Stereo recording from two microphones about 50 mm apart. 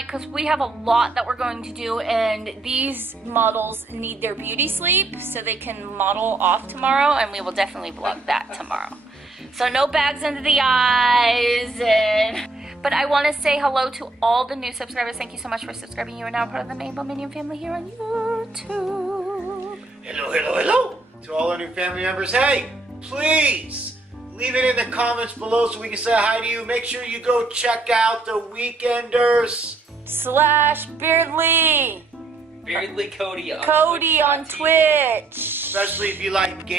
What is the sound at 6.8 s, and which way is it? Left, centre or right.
A woman's voice, centre.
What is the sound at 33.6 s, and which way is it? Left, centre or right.
Speech, right.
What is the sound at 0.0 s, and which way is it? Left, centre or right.
A woman's voice, centre.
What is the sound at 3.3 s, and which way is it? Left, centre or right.
A woman's voice, right.